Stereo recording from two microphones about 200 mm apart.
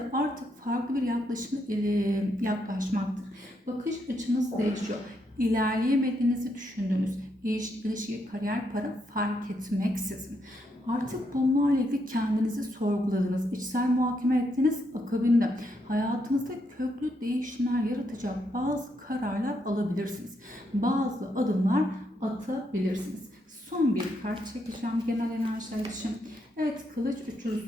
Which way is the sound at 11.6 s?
45° right (ahead or behind).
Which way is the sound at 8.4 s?
45° right (ahead or behind).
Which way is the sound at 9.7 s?
55° right (ahead or behind).